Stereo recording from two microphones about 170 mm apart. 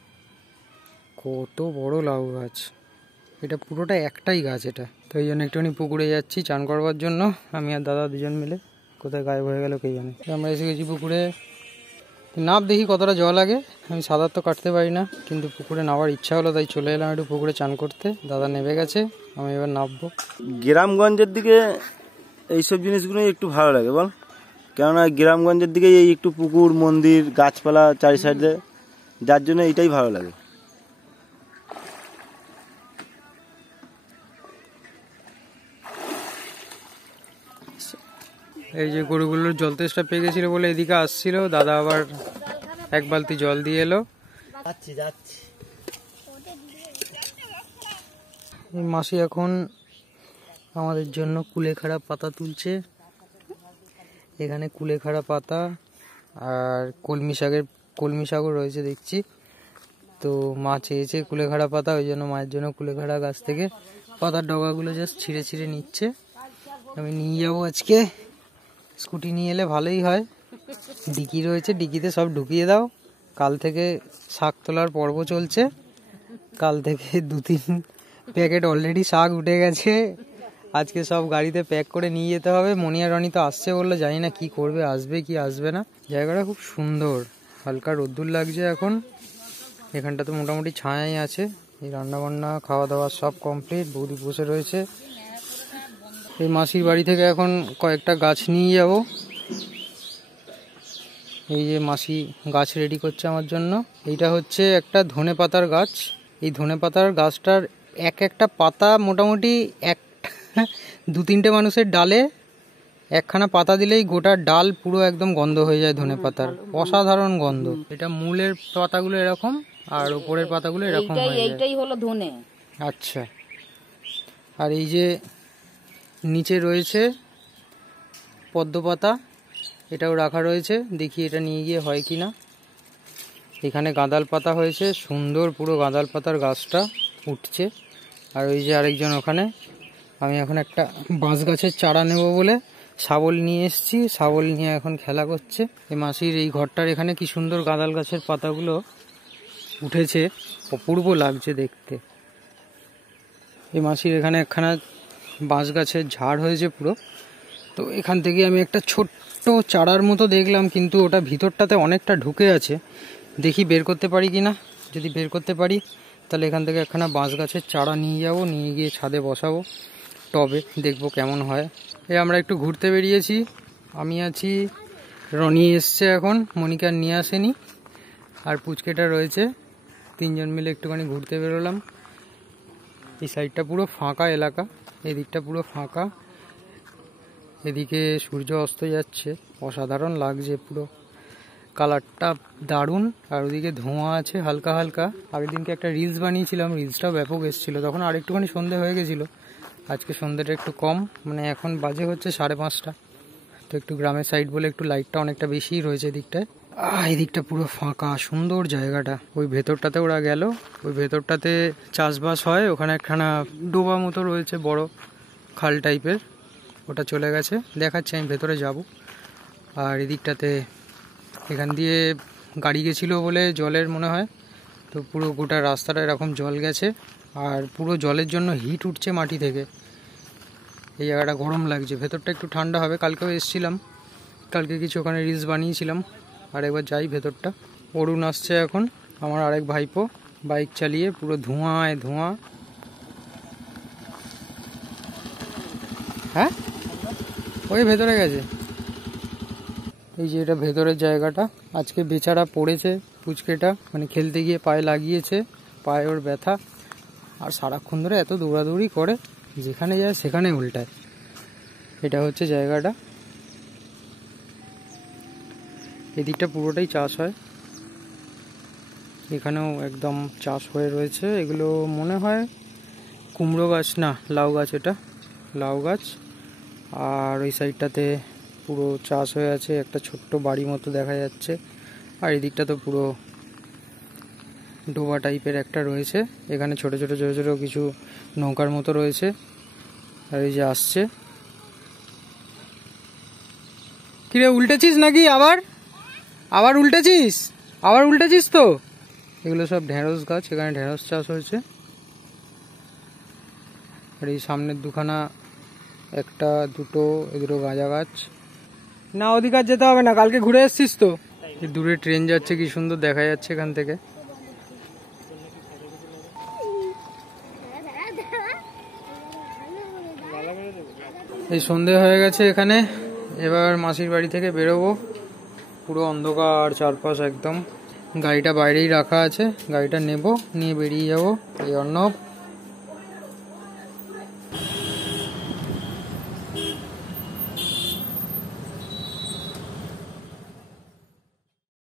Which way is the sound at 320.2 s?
45° left (ahead or behind).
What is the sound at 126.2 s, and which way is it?
Speech, centre (ahead or behind).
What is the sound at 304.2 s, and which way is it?
Speech, centre (ahead or behind).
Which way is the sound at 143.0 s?
10° right (ahead or behind).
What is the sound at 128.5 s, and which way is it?
A man's voice, centre (ahead or behind).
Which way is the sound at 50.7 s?
5° right (ahead or behind).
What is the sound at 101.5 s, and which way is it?
Speech, 5° right (ahead or behind).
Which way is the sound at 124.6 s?
5° right (ahead or behind).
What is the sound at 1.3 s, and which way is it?
A man's voice, 5° left (ahead or behind).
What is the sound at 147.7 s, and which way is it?
A man's voice, 10° left (ahead or behind).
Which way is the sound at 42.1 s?
20° right (ahead or behind).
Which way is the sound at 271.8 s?
20° left (ahead or behind).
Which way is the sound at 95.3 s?
55° left (ahead or behind).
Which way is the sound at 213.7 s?
10° left (ahead or behind).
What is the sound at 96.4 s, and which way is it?
Speech, 15° right (ahead or behind).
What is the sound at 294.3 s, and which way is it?
Speech, 5° left (ahead or behind).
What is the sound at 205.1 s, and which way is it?
Speech, 10° right (ahead or behind).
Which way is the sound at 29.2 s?
5° right (ahead or behind).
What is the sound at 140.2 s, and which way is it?
Speech, 30° right (ahead or behind).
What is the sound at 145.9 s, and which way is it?
Speech, centre (ahead or behind).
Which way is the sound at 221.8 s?
Centre (ahead or behind).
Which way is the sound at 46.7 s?
40° left (ahead or behind).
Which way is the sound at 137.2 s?
10° right (ahead or behind).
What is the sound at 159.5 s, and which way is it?
A man's voice, 20° right (ahead or behind).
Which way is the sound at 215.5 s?
5° right (ahead or behind).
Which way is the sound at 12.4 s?
5° right (ahead or behind).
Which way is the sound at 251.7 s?
25° right (ahead or behind).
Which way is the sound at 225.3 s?
5° right (ahead or behind).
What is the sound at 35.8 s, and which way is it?
Splash, 10° left (ahead or behind).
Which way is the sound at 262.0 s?
5° right (ahead or behind).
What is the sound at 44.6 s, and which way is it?
Speech, 60° left (ahead or behind).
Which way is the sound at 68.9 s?
5° left (ahead or behind).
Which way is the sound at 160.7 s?
15° right (ahead or behind).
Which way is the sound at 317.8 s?
55° left (ahead or behind).